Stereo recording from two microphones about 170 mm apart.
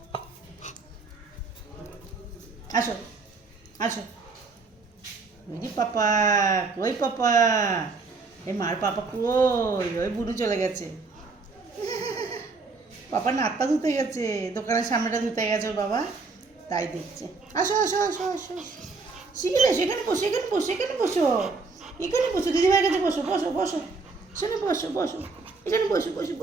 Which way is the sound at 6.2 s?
20° left (ahead or behind).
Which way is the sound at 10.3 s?
45° right (ahead or behind).